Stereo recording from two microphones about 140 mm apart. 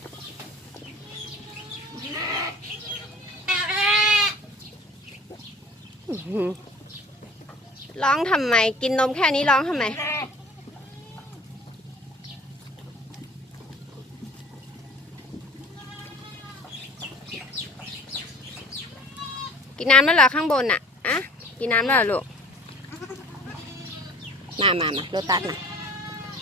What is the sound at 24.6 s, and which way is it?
Speech, 35° right (ahead or behind).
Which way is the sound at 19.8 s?
5° left (ahead or behind).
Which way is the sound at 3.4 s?
5° right (ahead or behind).